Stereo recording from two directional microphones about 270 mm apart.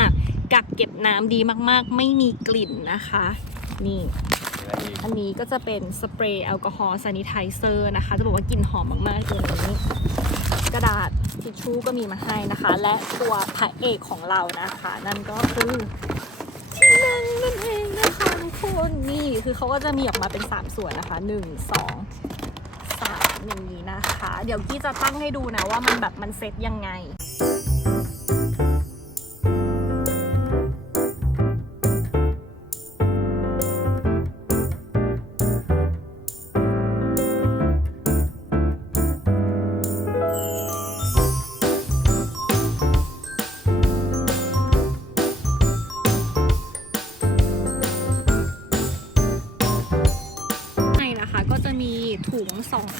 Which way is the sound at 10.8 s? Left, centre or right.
Centre.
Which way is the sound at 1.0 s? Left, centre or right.
Left.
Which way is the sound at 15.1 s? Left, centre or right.
Centre.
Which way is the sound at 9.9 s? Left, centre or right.
Centre.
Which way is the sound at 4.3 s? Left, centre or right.
Centre.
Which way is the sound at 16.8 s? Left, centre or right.
Centre.